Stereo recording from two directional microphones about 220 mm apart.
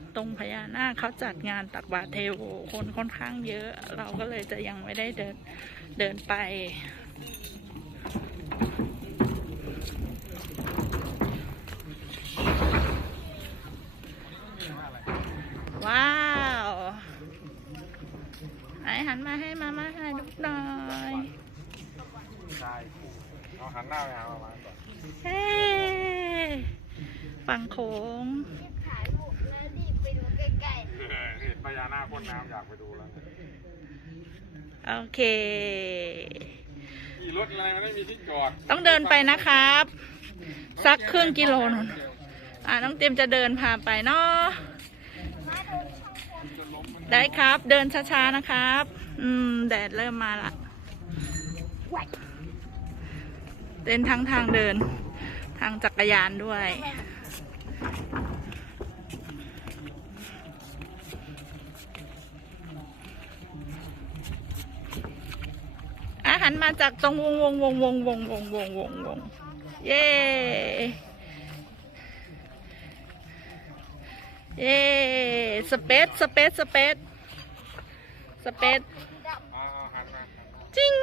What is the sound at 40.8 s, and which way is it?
A woman's voice, 5° left (ahead or behind).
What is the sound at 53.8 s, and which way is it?
A woman's voice, 5° left (ahead or behind).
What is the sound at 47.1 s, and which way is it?
A woman's voice, 5° left (ahead or behind).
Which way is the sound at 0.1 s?
5° left (ahead or behind).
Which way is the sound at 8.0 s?
35° left (ahead or behind).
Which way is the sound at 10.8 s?
25° left (ahead or behind).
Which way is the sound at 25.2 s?
5° left (ahead or behind).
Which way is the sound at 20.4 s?
Centre (ahead or behind).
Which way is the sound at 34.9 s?
Centre (ahead or behind).